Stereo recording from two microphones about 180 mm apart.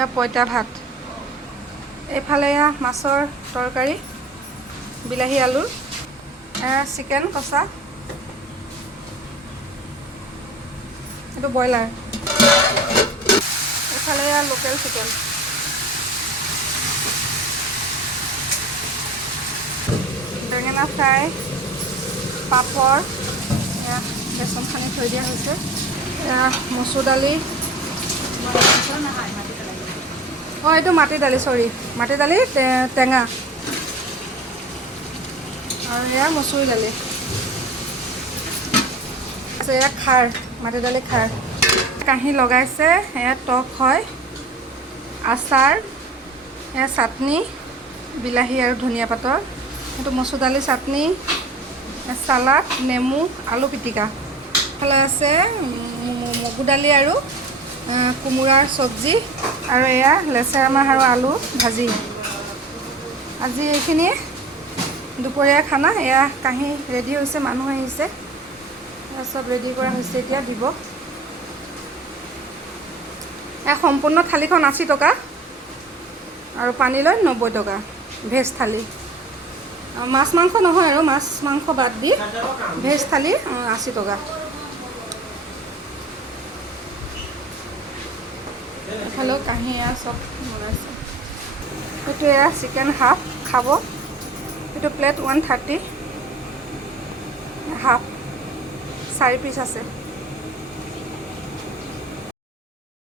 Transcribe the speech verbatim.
পইতা ভাত, এইফালে মাছৰ তৰকাৰী বিলাহী আলুৰ, চিকেন কষা, এইটো ব্ৰইলাৰ, এইফালে লোকেল চিকেন। বেঙেনা ফ্ৰাই, পাপৰ, এয়া বেচন সানি থৈ দিয়া হৈছে, এয়া মচুৰ দালি, অঁ এইটো মাটি দালি, চৰি মাটি দালি টেঙা, আৰু এয়া মচুৰ দালি, এয়া খাৰ, মাটি দালি খাৰ। কাঁহী লগাইছে, এয়া টক হয়, আচাৰ, এয়া চাটনি, বিলাহী আৰু ধনিয়া পাতৰ, এইটো মচুৰ দালি চাটনি, চালাড, নেমু, আলু পিটিকা। এইফালে আছে মগু দালি আৰু কোমোৰাৰ চব্জি, আৰু এয়া লেচেৰা মাহ আৰু আলু ভাজি। আজি এইখিনিয়ে দুপৰীয়া খানা। এয়া কাঁহী ৰেডি হৈছে, মানুহ আহিছে, চব ৰেডি কৰা হৈছে, এতিয়া দিব। এয়া সম্পূৰ্ণ থালিখন আশী টকা আৰু পানী লৈ নব্বৈ টকা, ভেজ থালি। মাছ মাংস নহয় আৰু, মাছ মাংস বাদ দি ভেজ থালি আশী টকা। এফালেও কাঁহী এয়া চব বনাইছে। এইটো এয়া চিকেন হাফ খাব, এইটো প্লেট ওৱান থাৰ্টি, হাফ চাৰি পিচ আছে।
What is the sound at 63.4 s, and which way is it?
Speech, 15° right (ahead or behind).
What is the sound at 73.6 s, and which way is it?
Speech, 15° right (ahead or behind).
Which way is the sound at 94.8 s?
10° right (ahead or behind).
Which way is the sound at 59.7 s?
15° right (ahead or behind).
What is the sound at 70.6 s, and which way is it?
Speech, 15° right (ahead or behind).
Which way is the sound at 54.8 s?
35° right (ahead or behind).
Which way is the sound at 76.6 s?
10° right (ahead or behind).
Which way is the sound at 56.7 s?
35° right (ahead or behind).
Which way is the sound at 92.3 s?
15° right (ahead or behind).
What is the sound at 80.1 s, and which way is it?
Speech, 20° right (ahead or behind).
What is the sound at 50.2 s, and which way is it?
Speech, 5° right (ahead or behind).